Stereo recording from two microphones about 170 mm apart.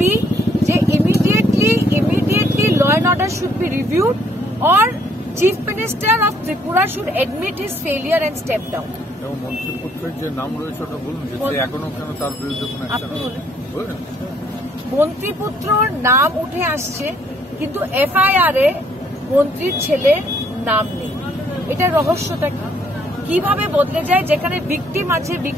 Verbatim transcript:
immediately, immediately law and order should be reviewed, or Chief Minister of Tripura should admit his failure and step down. মন্ত্রীপুত্রর নাম উঠে আসছে, কিন্তু FIR এ মন্ত্রীর ছেলের নাম নেই। এটা রহস্যটা কিভাবে বদলে যায়? যেখানে ভিকটিম আছে,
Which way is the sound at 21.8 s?
15° right (ahead or behind).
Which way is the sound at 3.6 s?
15° right (ahead or behind).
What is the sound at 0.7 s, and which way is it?
Vehicle, 15° right (ahead or behind).